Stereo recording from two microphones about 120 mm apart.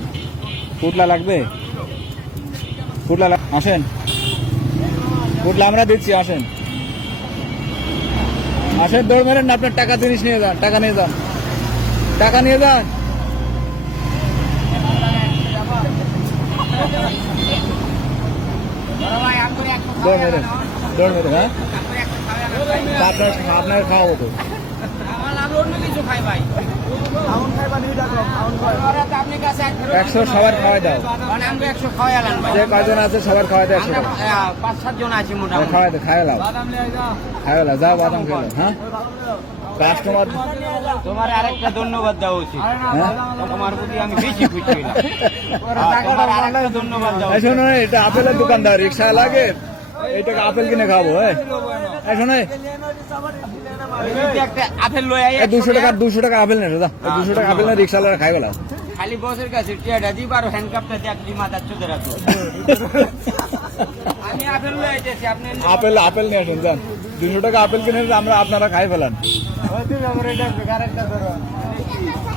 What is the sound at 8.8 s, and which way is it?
Speech, 90° left.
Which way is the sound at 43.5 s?
5° left (ahead or behind).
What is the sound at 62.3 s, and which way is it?
Speech, 90° left.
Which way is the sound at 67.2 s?
65° left (ahead or behind).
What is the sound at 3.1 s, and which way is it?
Speech, 90° left.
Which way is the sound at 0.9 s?
85° left.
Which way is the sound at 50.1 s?
85° left.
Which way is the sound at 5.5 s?
90° left.